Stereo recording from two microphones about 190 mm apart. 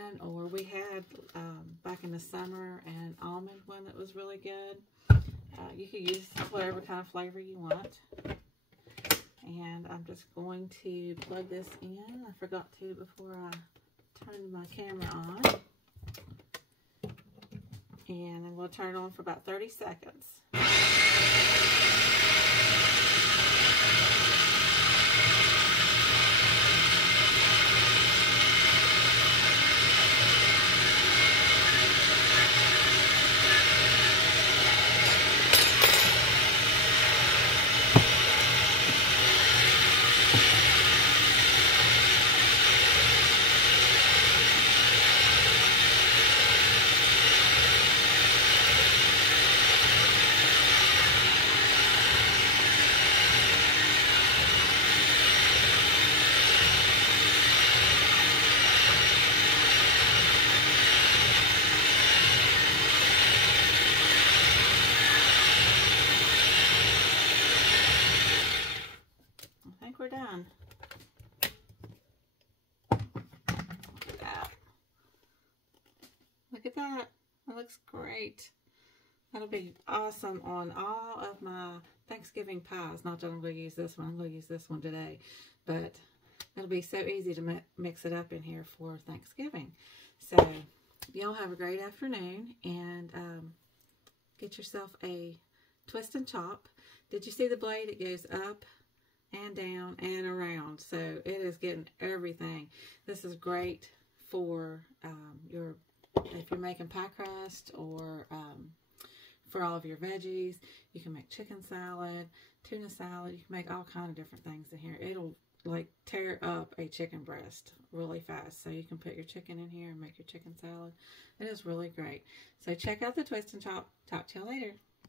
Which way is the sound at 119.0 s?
15° right (ahead or behind).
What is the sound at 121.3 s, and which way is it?
Speech, 20° right (ahead or behind).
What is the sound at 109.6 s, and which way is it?
Speech, 20° right (ahead or behind).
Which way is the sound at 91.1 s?
20° right (ahead or behind).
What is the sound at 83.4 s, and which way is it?
Speech, 15° right (ahead or behind).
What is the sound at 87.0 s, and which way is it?
Speech, 15° right (ahead or behind).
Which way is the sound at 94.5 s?
20° right (ahead or behind).